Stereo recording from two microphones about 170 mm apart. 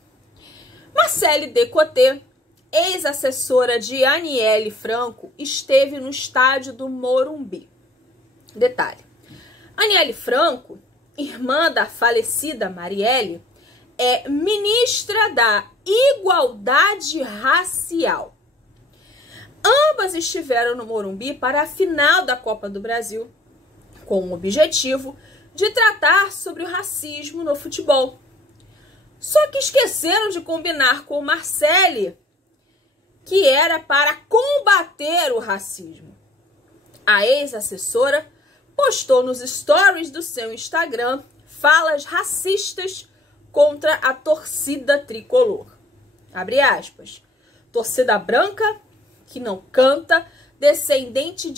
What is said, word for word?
Marcelle Decoté, ex-assessora de Aniele Franco, esteve no estádio do Morumbi. Detalhe, Aniele Franco, irmã da falecida Marielle, é ministra da Igualdade Racial. Ambas estiveram no Morumbi para a final da Copa do Brasil, com o objetivo de tratar sobre o racismo no futebol. Só que esqueceram de combinar com Marcelle que era para combater o racismo. A ex-assessora postou nos stories do seu Instagram falas racistas contra a torcida tricolor. Abre aspas. Torcida branca que não canta, descendente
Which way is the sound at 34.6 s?
20° left (ahead or behind).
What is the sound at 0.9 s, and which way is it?
A woman's voice, 20° left (ahead or behind).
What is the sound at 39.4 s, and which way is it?
A woman's voice, 20° left (ahead or behind).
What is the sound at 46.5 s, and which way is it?
A woman's voice, 20° left (ahead or behind).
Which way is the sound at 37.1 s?
20° left (ahead or behind).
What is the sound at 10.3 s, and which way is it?
A woman's voice, 20° left (ahead or behind).